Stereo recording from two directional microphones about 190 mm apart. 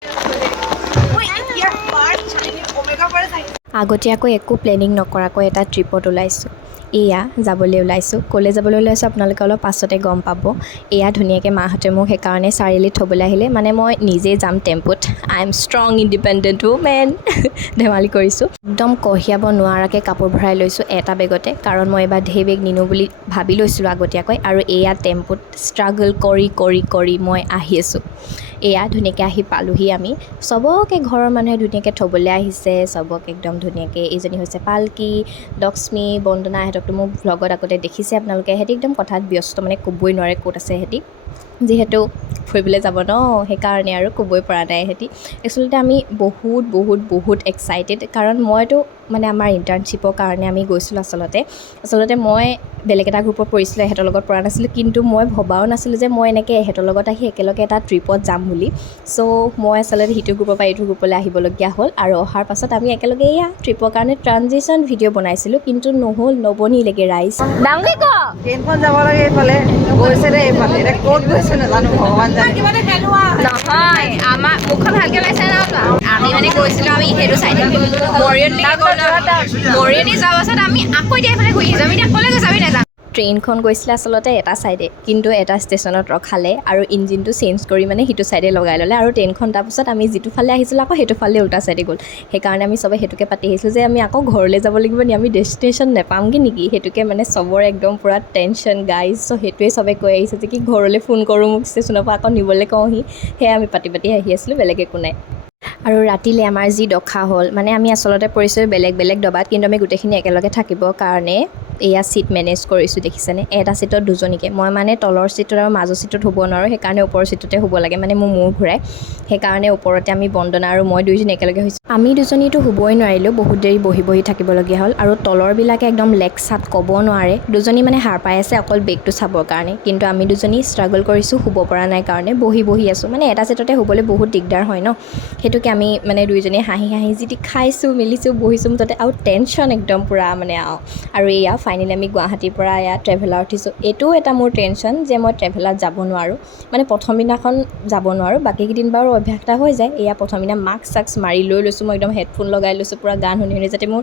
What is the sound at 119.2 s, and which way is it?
A woman's voice, 45° left (ahead or behind).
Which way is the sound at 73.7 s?
Centre (ahead or behind).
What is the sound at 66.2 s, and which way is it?
Speech, 30° left (ahead or behind).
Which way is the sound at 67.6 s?
15° right (ahead or behind).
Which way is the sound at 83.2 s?
55° left (ahead or behind).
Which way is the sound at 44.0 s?
40° left (ahead or behind).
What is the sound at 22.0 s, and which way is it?
A woman's voice, 55° left (ahead or behind).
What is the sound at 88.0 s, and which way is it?
A woman's voice, 45° left (ahead or behind).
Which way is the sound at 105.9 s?
60° left (ahead or behind).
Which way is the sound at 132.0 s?
50° left (ahead or behind).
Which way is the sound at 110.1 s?
50° left (ahead or behind).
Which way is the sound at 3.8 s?
60° left (ahead or behind).